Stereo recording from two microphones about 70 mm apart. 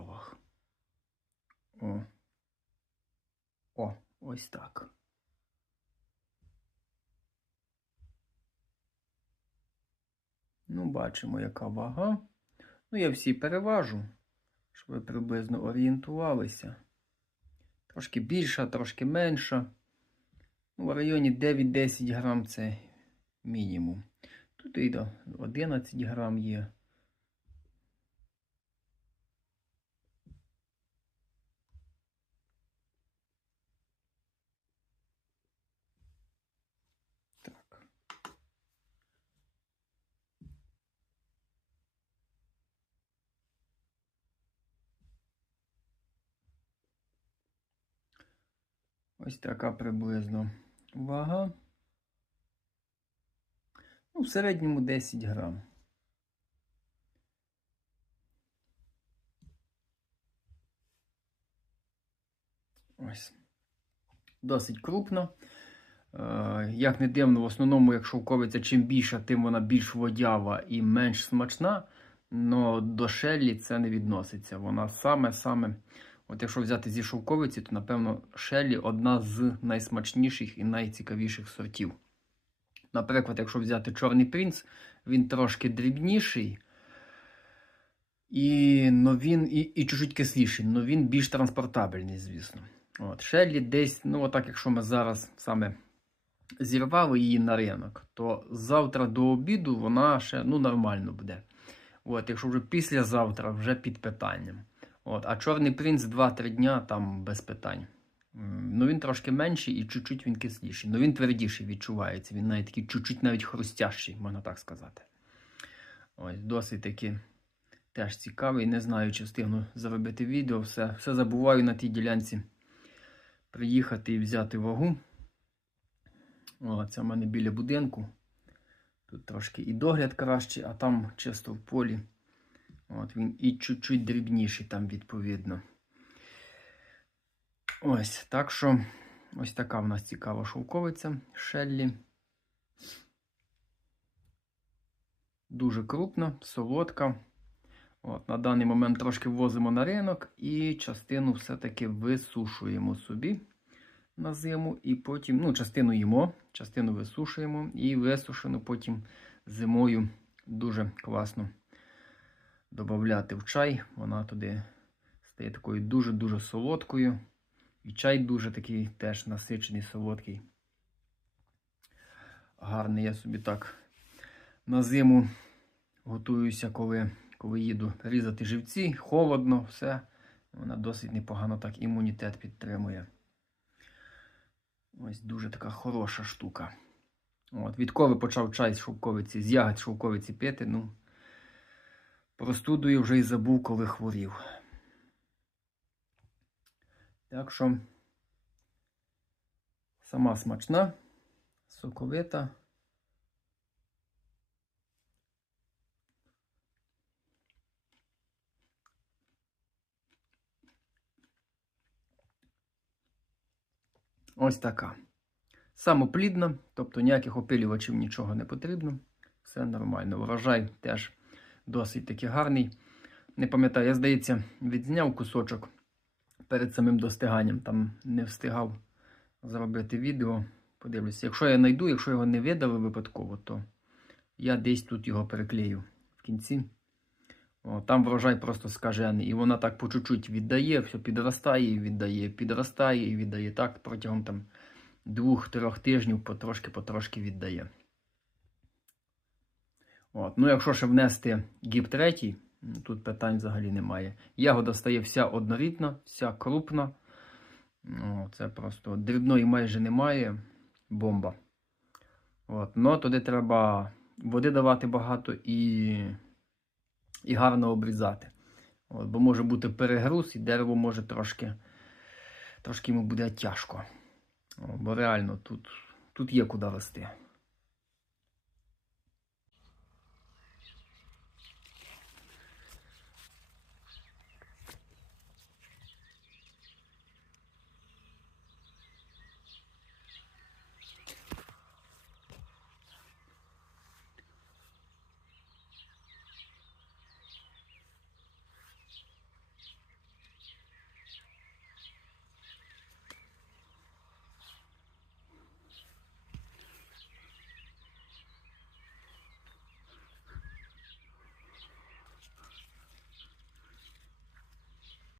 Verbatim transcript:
О. О, ось так. Ну, бачимо, яка вага. Ну, я всі переважу, щоб ви приблизно орієнтувалися. Трошки більша, трошки менша. Ну, в районі дев'ять-десять грам це мінімум. Тут і до одинадцять грам є. Так. Ось така приблизно вага. Ну, в середньому десять грам. Ось. Досить крупно. Як не дивно, в основному, як шовковиця, чим більша, тим вона більш водява і менш смачна. Но до шеллі це не відноситься. Вона саме-саме, от якщо взяти зі шовковиці, то, напевно, шеллі одна з найсмачніших і найцікавіших сортів. Наприклад, якщо взяти Чорний принц, він трошки дрібніший і, но він, і, і чуть-чуть кисліший, але він більш транспортабельний, звісно. От, шеллі десь, ну отак, якщо ми зараз саме зірвали її на ринок, то завтра до обіду вона ще, ну, нормально буде. От, якщо вже післязавтра, вже під питанням. От, а Чорний принц два-три дня там без питань. Ну, він трошки менший і чуть-чуть він кисліший. Ну, він твердіший відчувається. Він навіть такий чуть-чуть навіть хрустящий, можна так сказати. Ось, досить таки теж цікавий. Не знаю, чи встигну заробити відео. Все, все забуваю на тій ділянці приїхати і взяти вагу. О, це в мене біля будинку. Тут трошки і догляд кращий, а там чисто в полі. От, він і чуть-чуть дрібніший там, відповідно. Ось, так що, ось така в нас цікава шовковиця шеллі. Дуже крупна, солодка. От, на даний момент трошки ввозимо на ринок і частину все-таки висушуємо собі на зиму. І потім, ну, частину їмо, частину висушуємо і висушену потім зимою дуже класно додати в чай. Вона туди стає такою дуже-дуже солодкою. І чай дуже такий теж насичений, солодкий. Гарний, я собі так на зиму готуюся, коли, коли їду різати живці. Холодно, все. Вона досить непогано так імунітет підтримує. Ось дуже така хороша штука. От, відколи почав чай з шовковиці, з ягід шовковиці пити, ну, простудою вже й забув, коли хворів. Так що, сама смачна, соковита. Ось така. Самоплідна, тобто ніяких опилювачів, нічого не потрібно. Все нормально. Врожай теж досить таки гарний. Не пам'ятаю, я, здається, відзняв кусочок перед самим достиганням. Там не встигав зробити відео. Подивлюся. Якщо я знайду, якщо його не видали випадково, то я десь тут його переклею в кінці. О, там врожай просто скажений. І вона так по чуть-чуть віддає, все підростає і віддає, підростає і віддає. Так протягом там двох-трьох тижнів потрошки-потрошки віддає. От. Ну, якщо ще внести гіб третій, тут питань взагалі немає. Ягода стає вся однорідна, вся крупна. О, це просто дрібної майже немає. Бомба. От. Ну, туди треба води давати багато і, і гарно обрізати. От. Бо може бути перегруз і дерево може трошки, трошки йому буде тяжко. О, бо реально тут, тут є куди рости.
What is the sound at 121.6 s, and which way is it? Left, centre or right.
Speech, centre.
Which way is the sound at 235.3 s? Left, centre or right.
Left.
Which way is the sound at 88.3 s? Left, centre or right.
Centre.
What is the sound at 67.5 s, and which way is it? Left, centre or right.
Speech, centre.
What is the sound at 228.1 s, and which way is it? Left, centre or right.
Speech, centre.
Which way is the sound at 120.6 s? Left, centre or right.
Left.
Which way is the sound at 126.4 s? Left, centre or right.
Centre.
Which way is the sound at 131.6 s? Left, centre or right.
Centre.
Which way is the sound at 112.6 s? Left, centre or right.
Centre.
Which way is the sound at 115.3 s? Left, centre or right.
Left.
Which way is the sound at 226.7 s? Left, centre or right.
Left.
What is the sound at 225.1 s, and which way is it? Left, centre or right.
Speech, centre.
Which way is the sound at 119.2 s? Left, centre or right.
Centre.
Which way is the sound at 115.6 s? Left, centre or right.
Centre.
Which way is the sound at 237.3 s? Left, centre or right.
Left.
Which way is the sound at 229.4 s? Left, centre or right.
Centre.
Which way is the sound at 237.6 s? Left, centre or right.
Centre.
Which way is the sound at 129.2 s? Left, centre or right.
Left.